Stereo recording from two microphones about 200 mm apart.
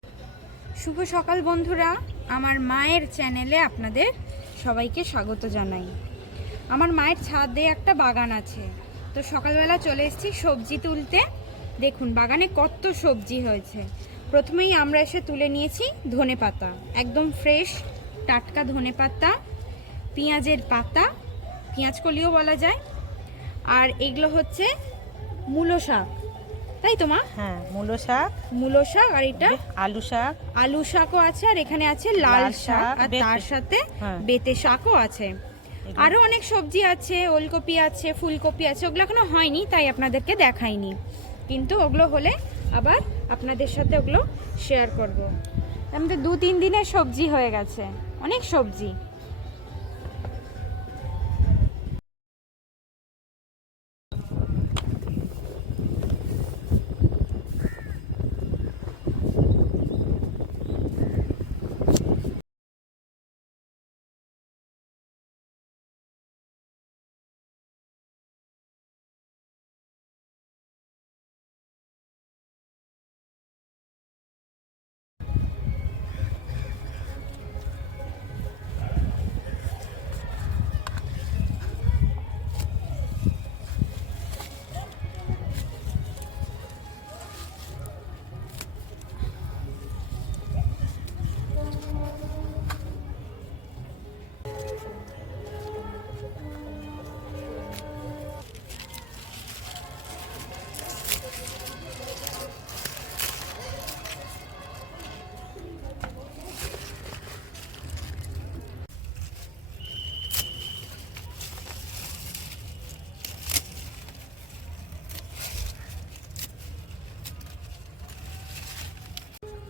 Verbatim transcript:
শুভ সকাল বন্ধুরা, আমার মায়ের চ্যানেলে আপনাদের সবাইকে স্বাগত জানাই। আমার মায়ের ছাদে একটা বাগান আছে, তো সকালবেলা চলে এসেছি সবজি তুলতে। দেখুন বাগানে কত সবজি হয়েছে। প্রথমেই আমরা এসে তুলে নিয়েছি ধনে পাতা, একদম ফ্রেশ টাটকা ধনে পাতা, পেঁয়াজের পাতা, পেঁয়াজ কলিও বলা যায়। আর এগুলো হচ্ছে মূলো শাক, তাই তো মা? হ্যাঁ, মূলো শাক, মূলো শাক। আর এটা আলু শাক, আলু শাকও আছে। আর এখানে আছে লাল শাক, আর তার সাথে বেতে শাকও আছে। আরো অনেক সবজি আছে, ওলকপি আছে, ফুলকপি আছে। ওগুলো এখনো হয়নি তাই আপনাদেরকে দেখাইনি, কিন্তু ওগুলো হলে আবার আপনাদের সাথে ওগুলো শেয়ার করব। আমাদের দু তিন দিনের সবজি হয়ে গেছে, অনেক সবজি।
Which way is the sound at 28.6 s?
40° left (ahead or behind).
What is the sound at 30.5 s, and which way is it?
A woman's voice, 40° left (ahead or behind).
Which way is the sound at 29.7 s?
Centre (ahead or behind).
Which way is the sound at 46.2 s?
20° left (ahead or behind).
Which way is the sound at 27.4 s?
5° left (ahead or behind).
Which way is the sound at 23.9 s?
50° left (ahead or behind).